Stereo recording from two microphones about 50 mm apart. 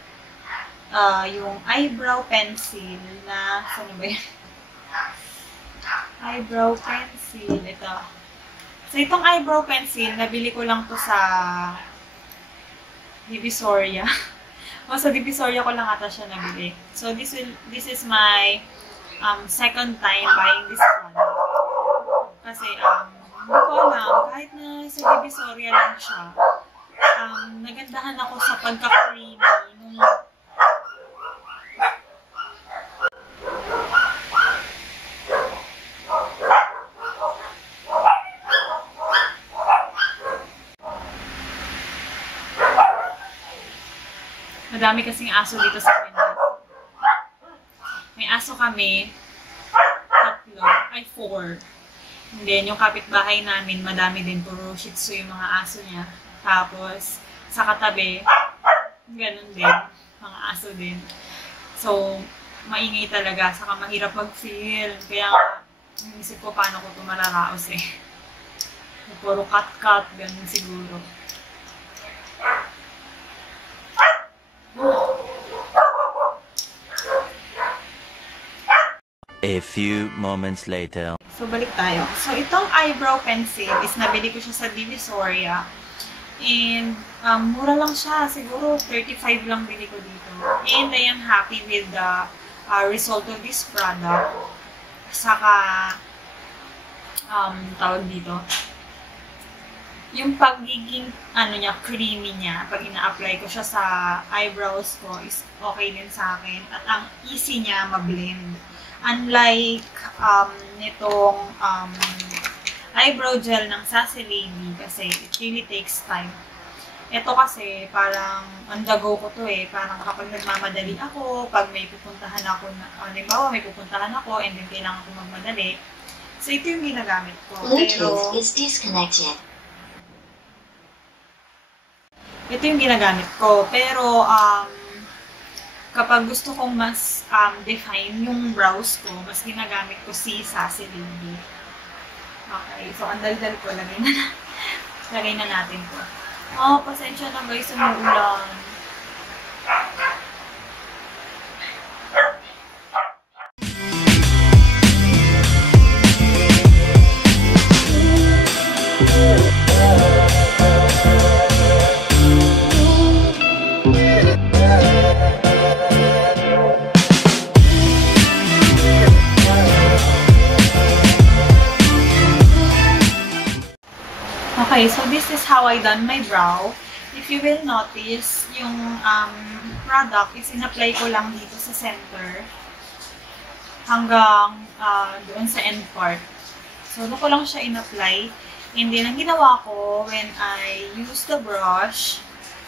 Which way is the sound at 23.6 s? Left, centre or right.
Centre.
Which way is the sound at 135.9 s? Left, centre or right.
Centre.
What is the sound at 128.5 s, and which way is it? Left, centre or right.
A woman's voice, left.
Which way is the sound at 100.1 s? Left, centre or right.
Centre.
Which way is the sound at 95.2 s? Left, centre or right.
Centre.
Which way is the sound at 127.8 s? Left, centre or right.
Left.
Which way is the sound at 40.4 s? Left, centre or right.
Centre.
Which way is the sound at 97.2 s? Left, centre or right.
Centre.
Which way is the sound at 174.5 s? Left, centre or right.
Centre.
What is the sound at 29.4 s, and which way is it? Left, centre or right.
Dog, right.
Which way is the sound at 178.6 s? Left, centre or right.
Centre.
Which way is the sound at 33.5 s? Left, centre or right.
Centre.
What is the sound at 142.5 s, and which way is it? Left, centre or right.
A woman's voice, centre.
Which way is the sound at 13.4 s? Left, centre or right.
Centre.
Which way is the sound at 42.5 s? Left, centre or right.
Right.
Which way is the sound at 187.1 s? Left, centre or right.
Centre.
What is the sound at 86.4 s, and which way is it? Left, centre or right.
A woman's voice, centre.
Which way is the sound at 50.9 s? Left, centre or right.
Centre.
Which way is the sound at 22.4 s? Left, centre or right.
Centre.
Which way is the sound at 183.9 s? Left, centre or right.
Centre.